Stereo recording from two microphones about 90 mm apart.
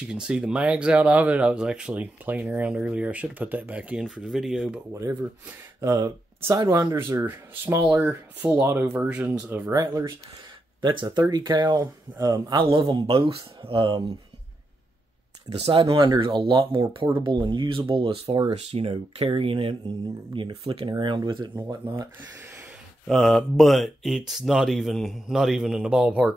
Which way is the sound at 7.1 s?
25° right (ahead or behind).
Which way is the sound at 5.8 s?
40° right (ahead or behind).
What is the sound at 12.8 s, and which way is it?
A man's voice, 90° right.